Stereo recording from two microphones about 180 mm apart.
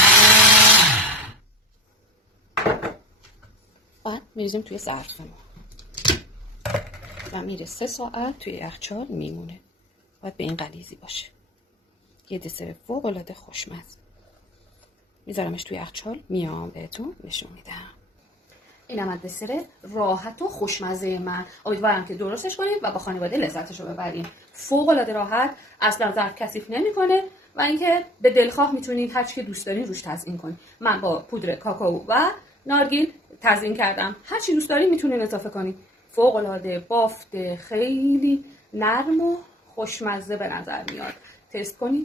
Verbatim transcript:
و میریزیم توی ظرفمون و میره سه ساعت توی یخچال میمونه. باید به این غلیظی باشه. یه دسر فوق العاده خوشمزه. میذارمش توی یخچال، میام بهتون نشون میدم. اینم از دسر راحت و خوشمزه من. امیدوارم که درستش کنید و با خانواده لذتش رو ببرید. فوق العاده راحت، اصلا ظرف کثیف نمیکنه و اینکه به دلخواه میتونید هر چی که دوست دارین روش تزیین کنید. من با پودر کاکائو و نارگیل تزیین کردم. هر چی دوست دارین میتونین اضافه کنید. فوق العاده بافت، خیلی نرم و خوشمزه به نظر میاد. تست کنید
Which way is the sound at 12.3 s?
30° left (ahead or behind).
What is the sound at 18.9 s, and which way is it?
Speech, 15° left (ahead or behind).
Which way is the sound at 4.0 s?
25° left (ahead or behind).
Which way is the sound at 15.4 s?
30° left (ahead or behind).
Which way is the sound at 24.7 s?
15° left (ahead or behind).